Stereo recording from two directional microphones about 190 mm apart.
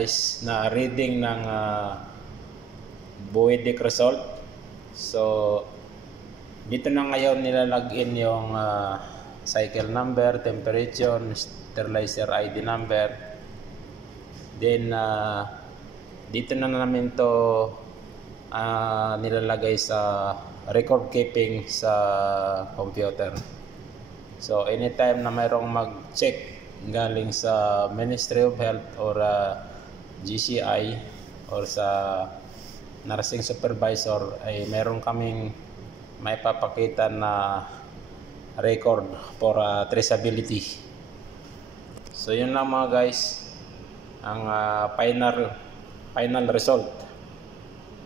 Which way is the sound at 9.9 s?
15° left (ahead or behind).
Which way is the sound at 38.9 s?
10° left (ahead or behind).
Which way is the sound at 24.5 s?
10° left (ahead or behind).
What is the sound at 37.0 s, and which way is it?
A man's voice, 10° left (ahead or behind).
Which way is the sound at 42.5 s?
Centre (ahead or behind).